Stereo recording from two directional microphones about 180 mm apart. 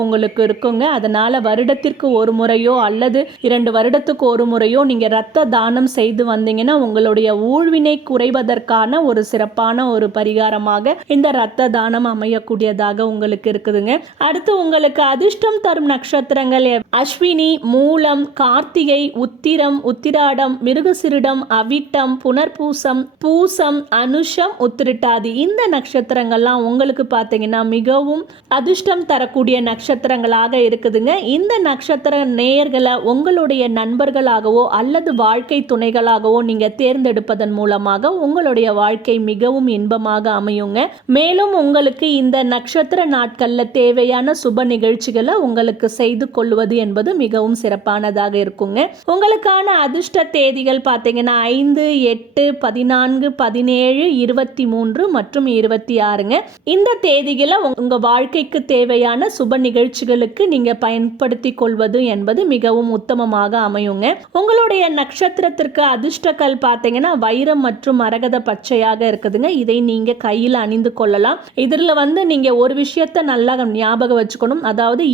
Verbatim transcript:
உங்களுக்கு இருக்குங்க. அதனால் வருடத்திற்கு ஒரு முறையோ அல்லது இரண்டு வருடத்துக்கு ஒரு முறையோ நீங்கள் இரத்த தானம் செய்து வந்தீங்கன்னா உங்களுடைய ஊழ்வினை குறைவதற்கான ஒரு சிறப்பான ஒரு பரிகாரமாக இந்த இரத்த தானம் அமையக்கூடியதாக உங்களுக்கு இருக்குதுங்க. அடுத்து உங்களுக்கு அதிர்ஷ்டம் தரும் நட்சத்திரங்கள் அஸ்வினி, மூலம், கார்த்திகை, உத்திரம், உத்திராடம், மிருகசிரிடம், அவிட்டம், புனர்பூசம், பூசம், அனுஷம், உத்திரட்டாதி. இந்த நட்சத்திரங்கள்லாம் உங்களுக்கு பார்த்தீங்கன்னா மிகவும் அதிர்ஷ்டம் தரக்கூடிய நட்சத்திரங்களாக இருக்குதுங்க. இந்த நட்சத்திர நேயர்களை உங்களுடைய நண்பர்களாகவோ அல்லது வாழ்க்கை துணைகளாகவோ நீங்க தேர்ந்தெடுப்பதன் மூலமாக உங்களுடைய வாழ்க்கை மிகவும் இன்பமாக அமையுங்க. மேலும் உங்களுக்கு இந்த நட்சத்திர நாட்கள்ல தேவையான சுப நிகழ்ச்சிகளை உங்களுக்கு செய்து கொள்வது என்பது மிகவும் சிறப்பானதாக இருக்குங்க. உங்களுக்கான அதிர்ஷ்ட தேதிகள் பார்த்தீங்கன்னா ஐந்து, எட்டு, பதினான்கு, பதினேழு, இருபத்தி மூன்று மற்றும் இருபத்தி ஆறுங்க. இந்த தேதிகளை உங்க வாழ்க்கைக்கு தேவையான சுப நிகழ்ச்சிகளுக்கு நீங்க பயன்படுத்திக் கொள்வது என்பது மிகவும் உத்தமமாக அமையுங்க. உங்களுடைய நட்சத்திரத்திற்கு அதிர்ஷ்டக்கல் பார்த்தீங்கன்னா வைரம் மற்றும் மரகத பச்சையாக இருக்குதுங்க. இதை நீங்க கையில் அணிந்து கொள்ளலாம். இதுல வந்து நீங்க ஒரு விஷயத்தை நல்லா ஞாபகம் வச்சுக்கணும். அதாவது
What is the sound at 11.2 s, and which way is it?
Speech, 25° right (ahead or behind).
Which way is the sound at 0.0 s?
25° right (ahead or behind).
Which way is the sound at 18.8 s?
30° right (ahead or behind).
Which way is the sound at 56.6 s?
25° right (ahead or behind).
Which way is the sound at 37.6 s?
30° right (ahead or behind).